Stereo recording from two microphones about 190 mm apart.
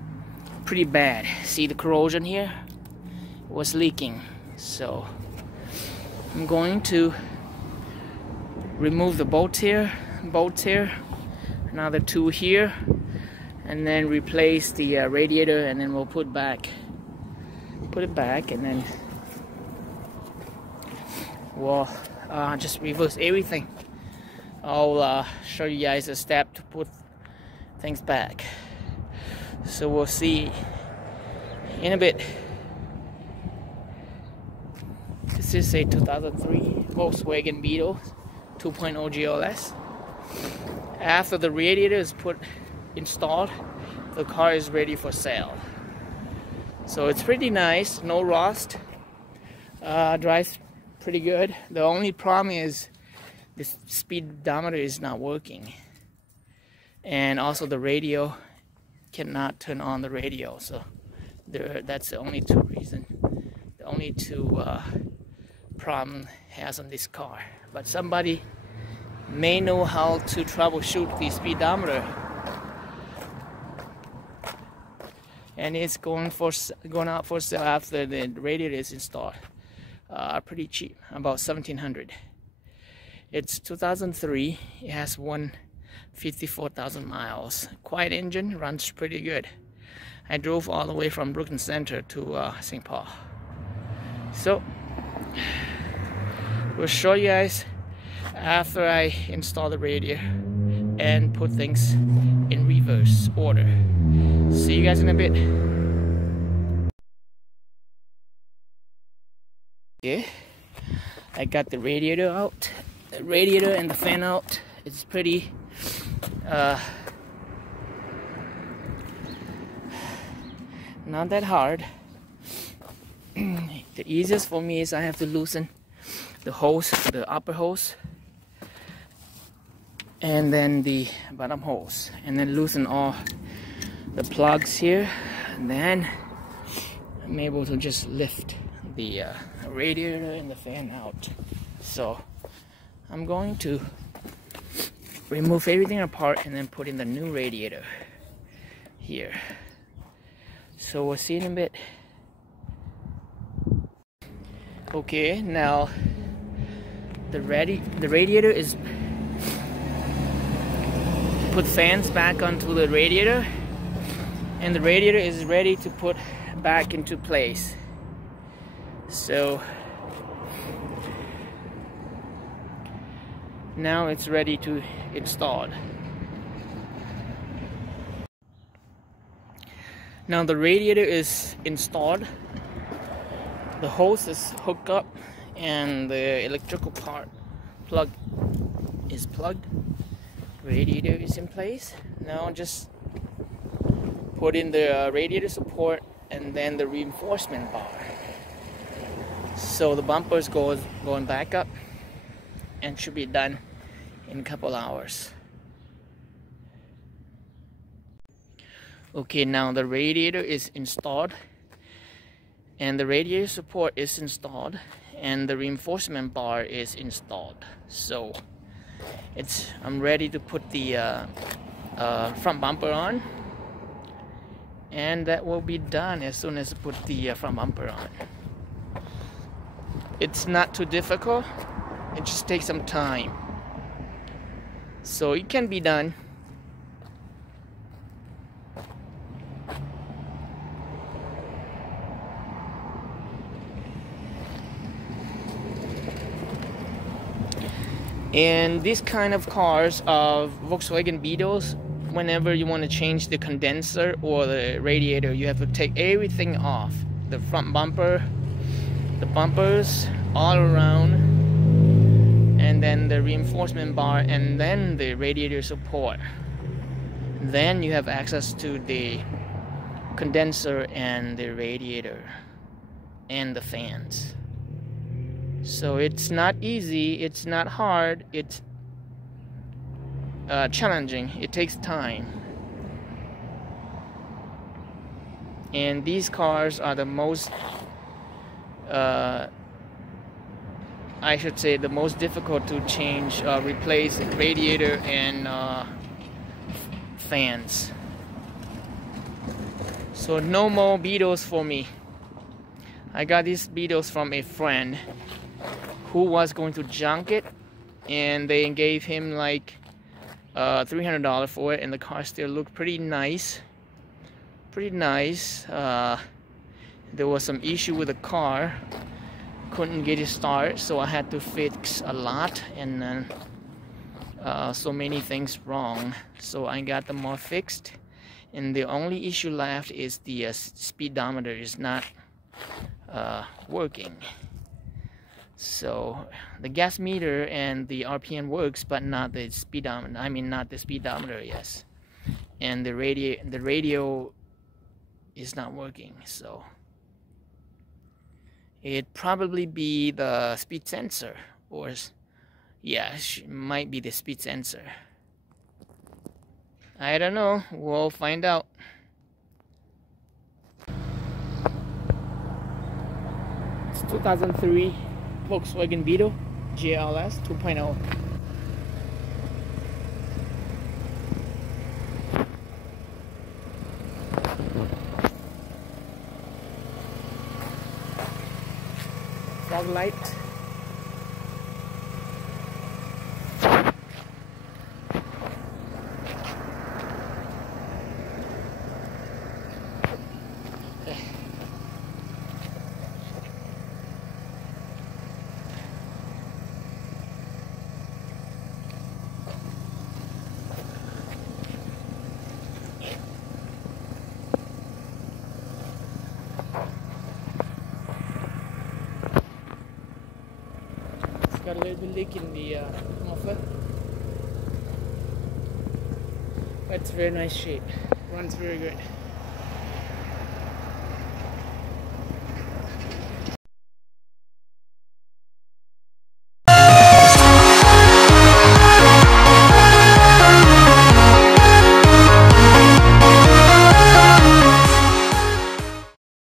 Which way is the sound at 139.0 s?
25° left (ahead or behind).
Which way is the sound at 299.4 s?
55° right (ahead or behind).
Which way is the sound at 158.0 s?
15° left (ahead or behind).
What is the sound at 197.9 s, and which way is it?
Boat, 55° right (ahead or behind).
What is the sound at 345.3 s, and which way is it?
Speech, centre (ahead or behind).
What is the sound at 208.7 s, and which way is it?
Speech, 5° left (ahead or behind).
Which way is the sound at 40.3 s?
Centre (ahead or behind).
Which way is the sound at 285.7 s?
5° left (ahead or behind).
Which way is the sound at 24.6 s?
Centre (ahead or behind).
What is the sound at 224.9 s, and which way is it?
Speech, 5° left (ahead or behind).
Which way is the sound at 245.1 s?
55° right (ahead or behind).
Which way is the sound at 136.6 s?
35° left (ahead or behind).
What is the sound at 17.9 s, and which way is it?
Speech, 10° left (ahead or behind).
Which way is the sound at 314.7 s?
Centre (ahead or behind).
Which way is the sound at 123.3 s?
Centre (ahead or behind).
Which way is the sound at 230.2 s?
5° left (ahead or behind).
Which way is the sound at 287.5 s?
30° left (ahead or behind).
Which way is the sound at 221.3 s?
25° left (ahead or behind).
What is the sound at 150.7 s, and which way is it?
Speech, 10° left (ahead or behind).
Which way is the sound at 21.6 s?
10° right (ahead or behind).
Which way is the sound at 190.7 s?
Centre (ahead or behind).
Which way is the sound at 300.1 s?
Centre (ahead or behind).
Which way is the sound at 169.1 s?
10° left (ahead or behind).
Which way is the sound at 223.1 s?
50° right (ahead or behind).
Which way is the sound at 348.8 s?
Centre (ahead or behind).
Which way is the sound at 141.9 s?
Centre (ahead or behind).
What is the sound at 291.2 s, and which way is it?
Speech, 5° left (ahead or behind).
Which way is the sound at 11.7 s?
5° right (ahead or behind).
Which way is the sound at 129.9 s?
20° left (ahead or behind).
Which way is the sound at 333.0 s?
5° left (ahead or behind).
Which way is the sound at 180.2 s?
Centre (ahead or behind).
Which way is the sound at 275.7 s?
5° left (ahead or behind).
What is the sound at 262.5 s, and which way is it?
Speech, 5° left (ahead or behind).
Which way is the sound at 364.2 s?
20° right (ahead or behind).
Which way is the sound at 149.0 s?
5° left (ahead or behind).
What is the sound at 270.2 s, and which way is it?
Speech, 5° left (ahead or behind).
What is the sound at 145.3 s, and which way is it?
Speech, 15° left (ahead or behind).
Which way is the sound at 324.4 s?
Centre (ahead or behind).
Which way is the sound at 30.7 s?
70° left (ahead or behind).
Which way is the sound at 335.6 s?
5° left (ahead or behind).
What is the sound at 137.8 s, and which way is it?
Speech, 50° left (ahead or behind).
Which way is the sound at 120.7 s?
Centre (ahead or behind).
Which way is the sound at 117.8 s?
45° right (ahead or behind).